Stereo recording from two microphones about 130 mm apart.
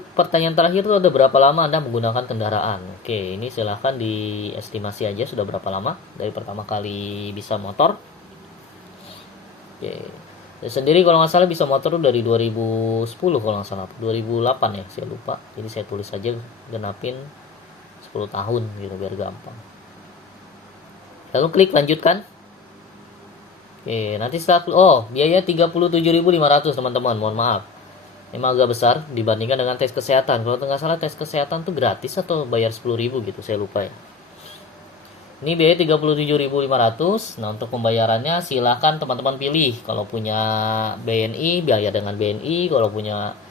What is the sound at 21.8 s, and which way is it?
Speech, 60° left (ahead or behind).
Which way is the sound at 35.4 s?
55° left (ahead or behind).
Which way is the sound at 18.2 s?
70° left (ahead or behind).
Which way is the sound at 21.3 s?
60° left (ahead or behind).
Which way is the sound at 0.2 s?
60° left (ahead or behind).